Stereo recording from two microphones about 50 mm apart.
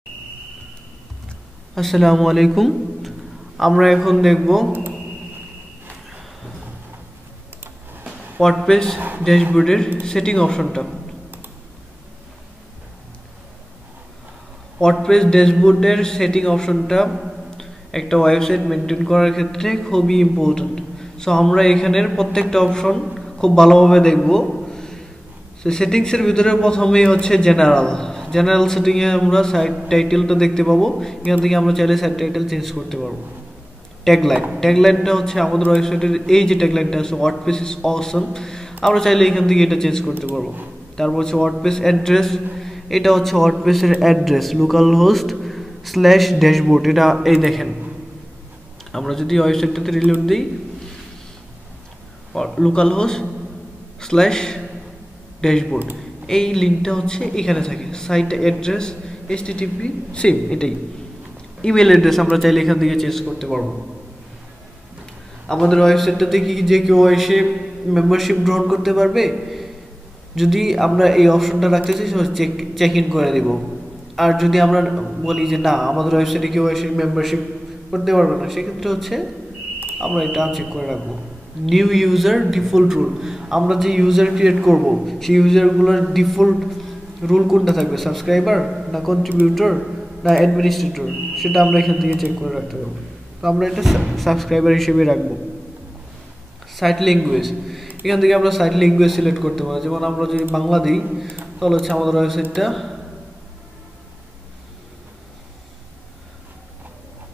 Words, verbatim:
আসসালামু আলাইকুম। আমরা এখন দেখব ওয়ার্ডপ্রেস ড্যাশবোর্ডের সেটিং অপশনটা। ওয়ার্ডপ্রেস ড্যাশবোর্ডের সেটিং অপশনটা একটা ওয়েবসাইট মেনটেন করার ক্ষেত্রে খুবই ইম্পর্টেন্ট। সো আমরা এখানের প্রত্যেকটা অপশন খুব ভালোভাবে দেখব। সো সেটিংসের ভিতরে প্রথমেই হচ্ছে জেনারেল জেনারেল সেটিংয়ে আমরা সাইট টাইটেলটা দেখতে পাবো। এখান থেকে আমরা চাইলে সাইট টাইটেল চেঞ্জ করতে পারবো। ট্যাগলাইন ট্যাগলাইনটা হচ্ছে আমাদের ওয়েবসাইটের এই যে ট্যাগলাইনটা আছে, ওয়ার্ডপ্রেস ইজ অসম, আমরা চাইলে এখান থেকে এটা চেঞ্জ করতে পারবো। তারপর হচ্ছে ওয়ার্ডপ্রেস অ্যাড্রেস, এটা হচ্ছে ওয়ার্ডপ্রেসের address, local host slash dashboard. এটা এই দেখেন, আমরা যদি ওয়েবসাইটটাতে রিলোড দিই, লোকাল হোস্ট স্ল্যাশ ড্যাশবোর্ড, এই লিঙ্কটা হচ্ছে এখানে থাকে। সাইট অ্যাড্রেস এইচটিটিপি সেম এটাই। ইমেল অ্যাড্রেস আমরা চাইলে এখান থেকে চেঞ্জ করতে পারবো। আমাদের ওয়েবসাইটটাতে কি যে কেউ এসে মেম্বারশিপ গ্রহণ করতে পারবে? যদি আমরা এই অপশনটা রাখতে চাই, চেক চেক ইন করে দেব। আর যদি আমরা বলি যে না, আমাদের ওয়েবসাইটে কেউ এসে মেম্বারশিপ করতে পারবে না, সেক্ষেত্রে হচ্ছে আমরা এটা আনচেক করে রাখবো। নিউ ইউজার ডিফল্ট রুল, আমরা যে ইউজার ক্রিয়েট করব সেই ইউজারগুলোর ডিফল্ট রুল কোনটা থাকবে, সাবস্ক্রাইবার না কন্ট্রিবিউটর না অ্যাডমিনিস্ট্রেটর, সেটা আমরা এখান থেকে চেক করে রাখতে পারবো। তো আমরা এটা সাবস্ক্রাইবার হিসেবে রাখবো। সাইট ল্যাঙ্গুয়েজ, এখান থেকে আমরা সাইট ল্যাঙ্গুয়েজ সিলেক্ট করতে পারবো। যেমন আমরা যদি বাংলা দিই, তাহলে হচ্ছে আমাদের ওয়েবসাইটটা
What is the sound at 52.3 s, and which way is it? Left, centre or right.
A woman's voice, centre.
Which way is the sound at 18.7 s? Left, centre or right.
Centre.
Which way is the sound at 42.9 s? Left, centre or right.
Centre.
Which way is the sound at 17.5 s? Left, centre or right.
Centre.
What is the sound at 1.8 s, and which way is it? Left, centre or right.
A man's voice, centre.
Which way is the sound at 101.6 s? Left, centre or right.
Centre.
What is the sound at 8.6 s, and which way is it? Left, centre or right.
A man's voice, centre.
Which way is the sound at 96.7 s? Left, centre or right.
Centre.